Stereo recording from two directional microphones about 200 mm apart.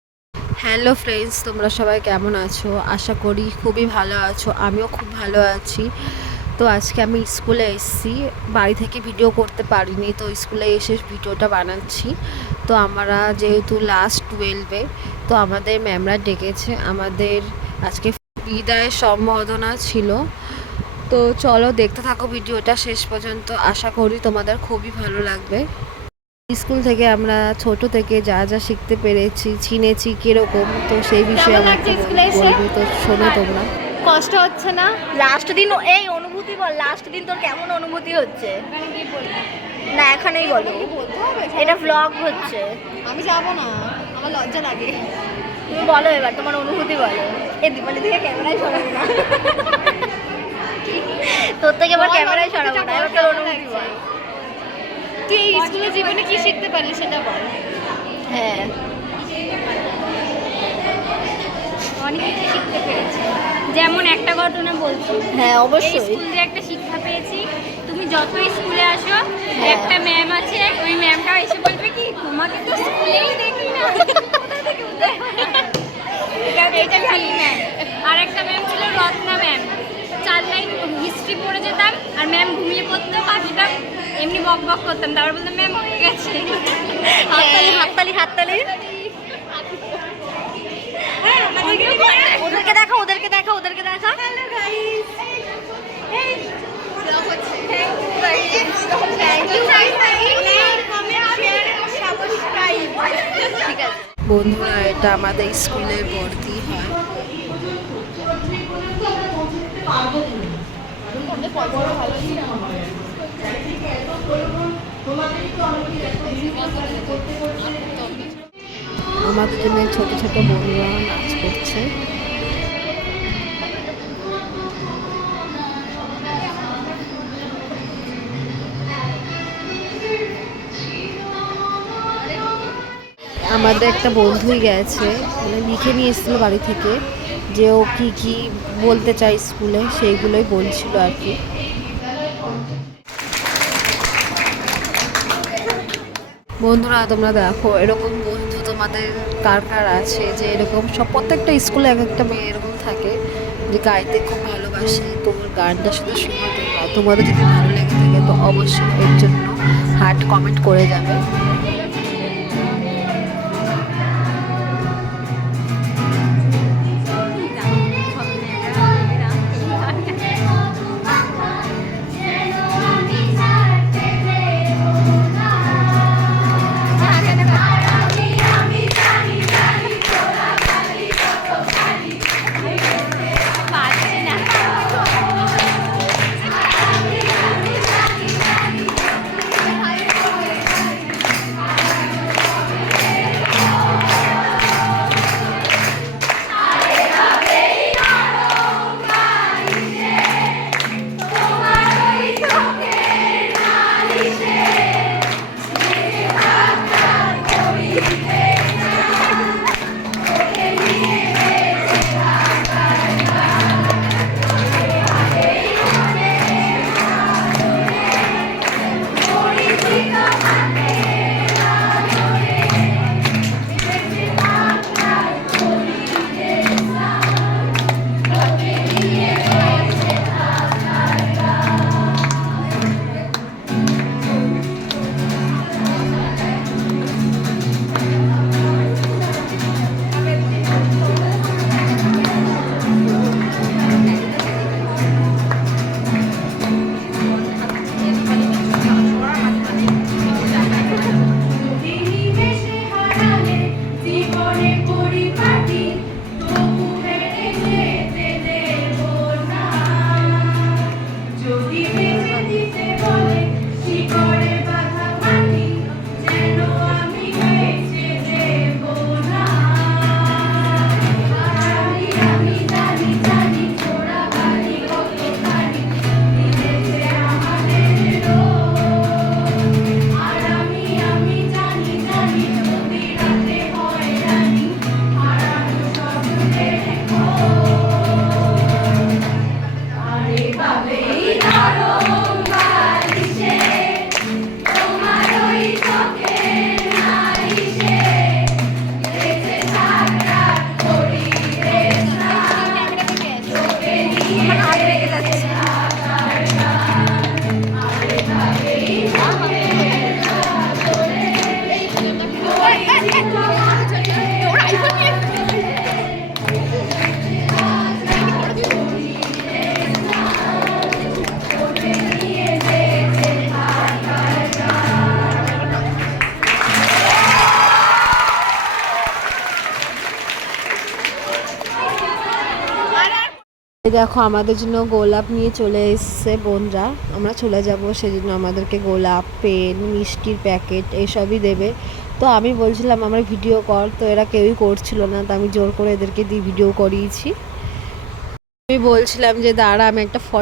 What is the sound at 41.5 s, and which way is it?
A woman's voice, 10° left (ahead or behind).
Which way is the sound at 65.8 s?
Centre (ahead or behind).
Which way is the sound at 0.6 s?
60° right (ahead or behind).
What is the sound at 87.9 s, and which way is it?
A woman's voice, 5° right (ahead or behind).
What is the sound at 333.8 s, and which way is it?
Speech, 30° right (ahead or behind).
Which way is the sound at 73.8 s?
10° left (ahead or behind).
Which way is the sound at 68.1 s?
10° left (ahead or behind).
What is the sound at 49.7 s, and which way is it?
Music, centre (ahead or behind).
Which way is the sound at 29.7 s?
60° right (ahead or behind).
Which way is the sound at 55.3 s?
30° left (ahead or behind).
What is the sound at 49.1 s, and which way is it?
Speech, 20° left (ahead or behind).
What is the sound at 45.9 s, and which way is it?
A woman's voice, 5° right (ahead or behind).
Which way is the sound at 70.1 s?
Centre (ahead or behind).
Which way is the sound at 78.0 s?
5° left (ahead or behind).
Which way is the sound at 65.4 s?
25° right (ahead or behind).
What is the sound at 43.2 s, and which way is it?
A woman's voice, 35° left (ahead or behind).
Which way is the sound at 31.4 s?
30° left (ahead or behind).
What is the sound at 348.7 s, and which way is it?
Speech, 55° right (ahead or behind).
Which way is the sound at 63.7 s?
5° left (ahead or behind).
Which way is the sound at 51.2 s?
Centre (ahead or behind).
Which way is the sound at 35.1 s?
5° left (ahead or behind).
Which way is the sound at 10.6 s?
60° right (ahead or behind).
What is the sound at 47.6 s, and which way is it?
A woman's voice, centre (ahead or behind).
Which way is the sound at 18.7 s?
60° right (ahead or behind).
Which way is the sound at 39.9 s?
15° left (ahead or behind).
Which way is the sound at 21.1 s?
45° right (ahead or behind).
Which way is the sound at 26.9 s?
55° right (ahead or behind).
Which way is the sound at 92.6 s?
10° left (ahead or behind).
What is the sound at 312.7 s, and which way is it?
Crowd, 35° left (ahead or behind).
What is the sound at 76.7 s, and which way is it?
Speech, 30° left (ahead or behind).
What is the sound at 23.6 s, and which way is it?
Speech, 55° right (ahead or behind).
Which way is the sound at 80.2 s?
5° left (ahead or behind).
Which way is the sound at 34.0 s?
35° left (ahead or behind).